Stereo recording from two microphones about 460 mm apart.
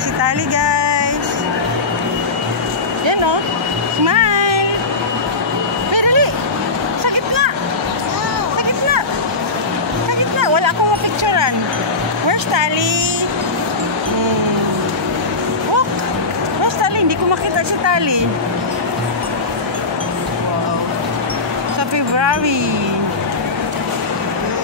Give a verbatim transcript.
Si Tali, guys. Yan, no? Smile! May dali! Sa gitna! Sa gitna! Sa gitna! Wala akong mapicturean. Where's Tali? Hmm. Oh! Where's Tali? Hindi ko makita si Tali. Wow. Sa February.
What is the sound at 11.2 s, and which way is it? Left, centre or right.
Music, right.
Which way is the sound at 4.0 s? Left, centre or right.
Right.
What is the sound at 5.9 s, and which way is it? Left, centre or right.
Vehicle, right.